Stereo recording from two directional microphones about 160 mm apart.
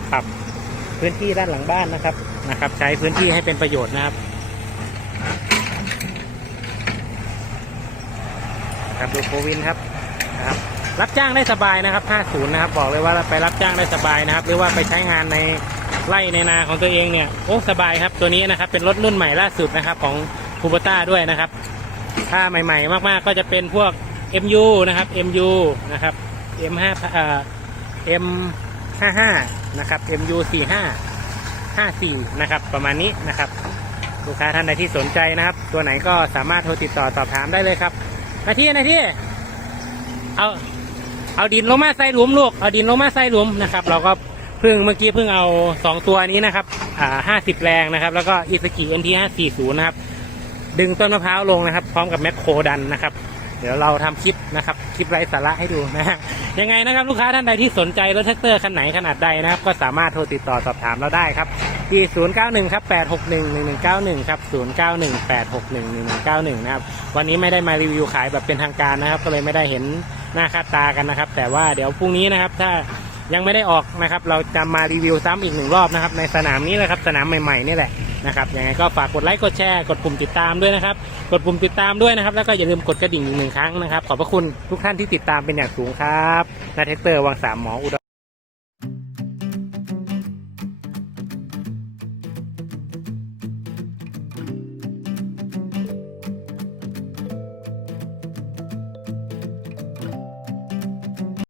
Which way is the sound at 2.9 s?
15° right (ahead or behind).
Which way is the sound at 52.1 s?
5° right (ahead or behind).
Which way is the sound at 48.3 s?
20° right (ahead or behind).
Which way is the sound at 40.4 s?
30° right (ahead or behind).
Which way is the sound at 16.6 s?
40° right (ahead or behind).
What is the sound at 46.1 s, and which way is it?
Speech, 20° right (ahead or behind).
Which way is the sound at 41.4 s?
25° right (ahead or behind).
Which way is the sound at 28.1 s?
20° right (ahead or behind).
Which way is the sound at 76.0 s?
20° right (ahead or behind).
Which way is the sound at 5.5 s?
70° left (ahead or behind).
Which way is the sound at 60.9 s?
15° right (ahead or behind).